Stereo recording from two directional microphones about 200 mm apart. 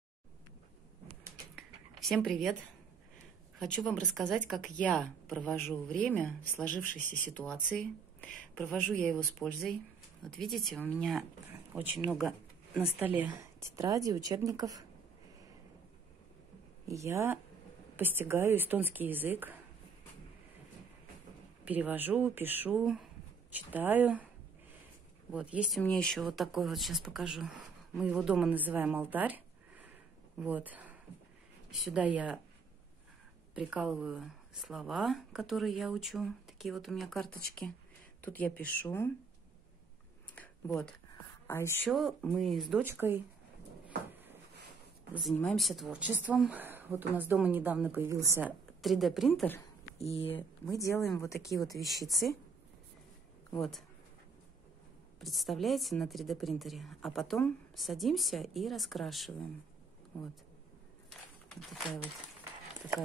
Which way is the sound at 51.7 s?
Centre (ahead or behind).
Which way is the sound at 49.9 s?
30° left (ahead or behind).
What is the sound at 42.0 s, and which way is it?
A woman's voice, centre (ahead or behind).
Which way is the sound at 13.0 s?
10° right (ahead or behind).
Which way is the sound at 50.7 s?
15° left (ahead or behind).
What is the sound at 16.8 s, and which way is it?
A woman's voice, 15° right (ahead or behind).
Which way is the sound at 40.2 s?
5° left (ahead or behind).